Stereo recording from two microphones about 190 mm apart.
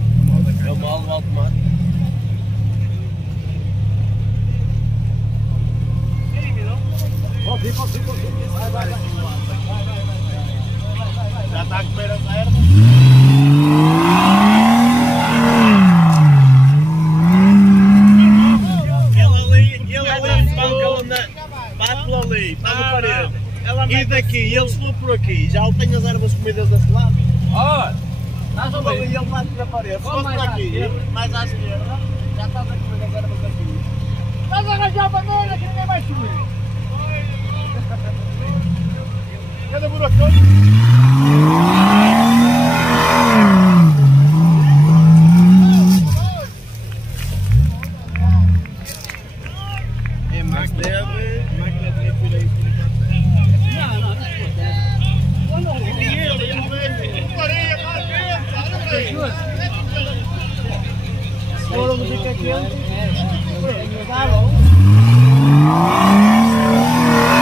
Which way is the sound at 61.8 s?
25° right (ahead or behind).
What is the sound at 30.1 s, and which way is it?
Speech, centre (ahead or behind).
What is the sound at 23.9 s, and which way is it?
Speech, 50° right (ahead or behind).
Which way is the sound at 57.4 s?
45° left (ahead or behind).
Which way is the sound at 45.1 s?
15° left (ahead or behind).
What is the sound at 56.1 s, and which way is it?
Vehicle, 40° right (ahead or behind).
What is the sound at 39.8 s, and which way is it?
Speech, 25° right (ahead or behind).